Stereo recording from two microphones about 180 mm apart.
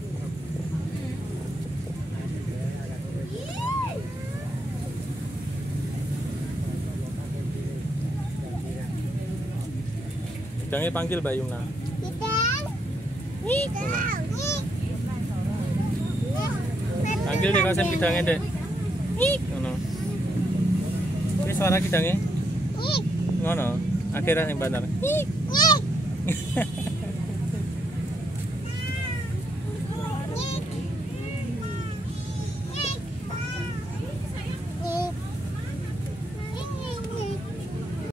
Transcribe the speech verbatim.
Jangan panggil Mbak Yumna. Panggil deh kasih bidangnya deh. Ngono. Ini suara bidangnya. Ngono. Akhirnya yang benar.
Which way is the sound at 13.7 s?
50° right (ahead or behind).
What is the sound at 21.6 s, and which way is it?
Speech, 15° left (ahead or behind).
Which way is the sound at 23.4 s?
10° left (ahead or behind).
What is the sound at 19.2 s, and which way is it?
Speech, 10° left (ahead or behind).